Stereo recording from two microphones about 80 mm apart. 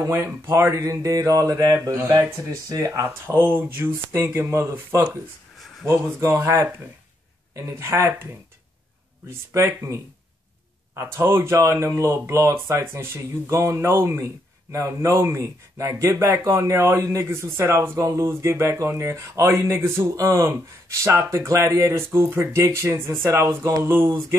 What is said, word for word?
went and partied and did all of that, but uh, back to the shit. I told you stinking motherfuckers what was gonna happen. And it happened. Respect me. I told y'all in them little blog sites and shit, you gonna know me. Now know me. Now get back on there. All you niggas who said I was gonna lose, get back on there. All you niggas who um shot the Gladiator School predictions and said I was gonna lose, get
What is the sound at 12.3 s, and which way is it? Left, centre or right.
Speech, right.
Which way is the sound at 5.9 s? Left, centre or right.
Right.